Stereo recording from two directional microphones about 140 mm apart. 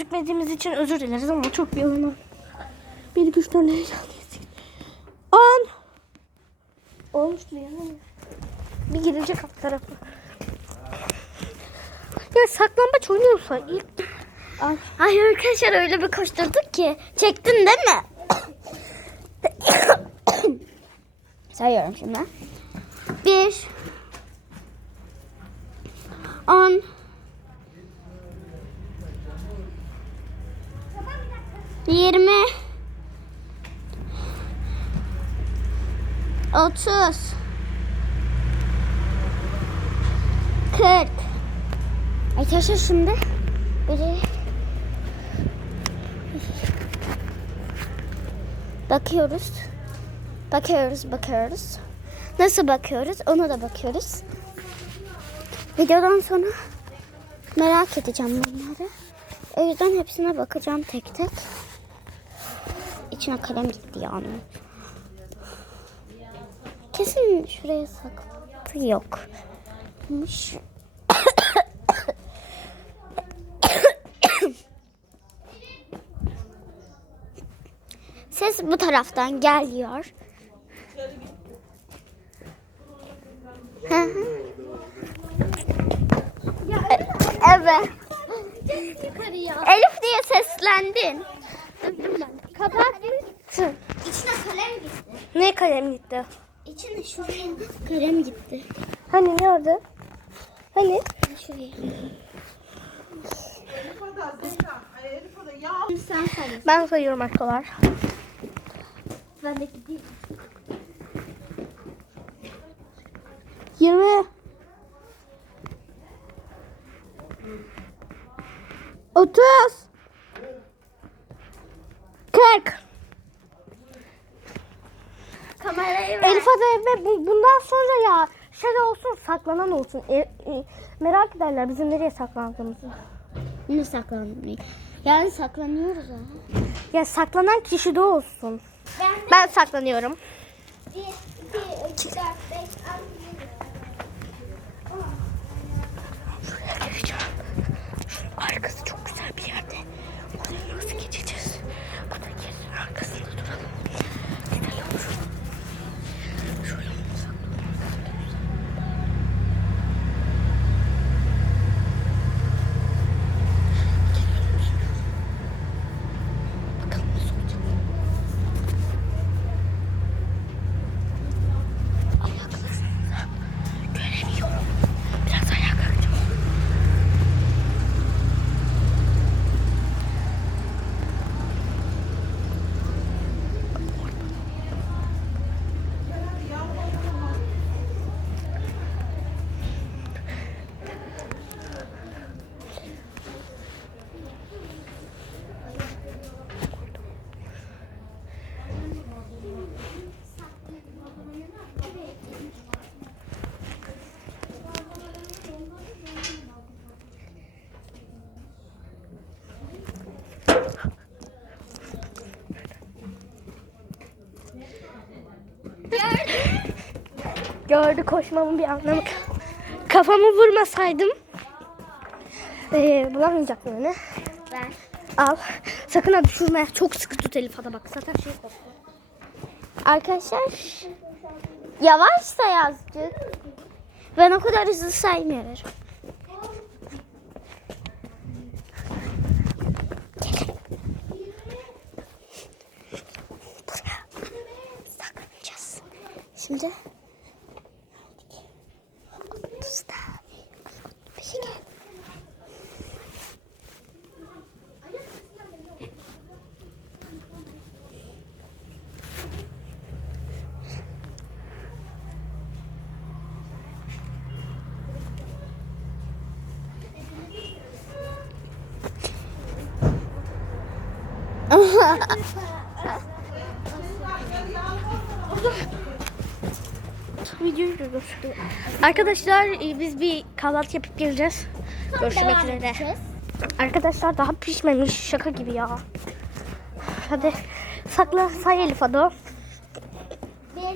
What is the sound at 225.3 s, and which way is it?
Speech, 5° left (ahead or behind).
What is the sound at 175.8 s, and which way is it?
Whispering, 15° left (ahead or behind).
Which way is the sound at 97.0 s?
50° right (ahead or behind).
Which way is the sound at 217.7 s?
15° right (ahead or behind).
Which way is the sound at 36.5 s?
35° right (ahead or behind).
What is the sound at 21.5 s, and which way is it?
Speech, 25° right (ahead or behind).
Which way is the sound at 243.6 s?
20° left (ahead or behind).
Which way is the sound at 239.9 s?
10° right (ahead or behind).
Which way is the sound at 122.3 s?
35° right (ahead or behind).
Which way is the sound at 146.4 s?
25° right (ahead or behind).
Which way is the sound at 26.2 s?
35° right (ahead or behind).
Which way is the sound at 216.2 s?
10° left (ahead or behind).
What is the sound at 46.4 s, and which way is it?
Vehicle, 35° right (ahead or behind).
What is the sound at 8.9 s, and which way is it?
Speech, 25° right (ahead or behind).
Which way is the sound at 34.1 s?
35° right (ahead or behind).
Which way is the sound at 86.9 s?
5° left (ahead or behind).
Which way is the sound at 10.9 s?
5° left (ahead or behind).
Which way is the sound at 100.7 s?
45° right (ahead or behind).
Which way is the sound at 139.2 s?
10° left (ahead or behind).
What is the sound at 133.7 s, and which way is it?
Speech, 50° right (ahead or behind).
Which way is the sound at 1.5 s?
10° right (ahead or behind).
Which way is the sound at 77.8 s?
10° right (ahead or behind).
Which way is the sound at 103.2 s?
20° right (ahead or behind).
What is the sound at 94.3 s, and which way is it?
Children playing, 50° left (ahead or behind).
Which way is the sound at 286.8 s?
5° right (ahead or behind).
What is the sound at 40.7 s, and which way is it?
Babbling, 35° right (ahead or behind).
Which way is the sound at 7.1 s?
30° right (ahead or behind).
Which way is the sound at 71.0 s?
15° right (ahead or behind).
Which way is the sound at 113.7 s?
30° right (ahead or behind).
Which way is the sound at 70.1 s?
20° right (ahead or behind).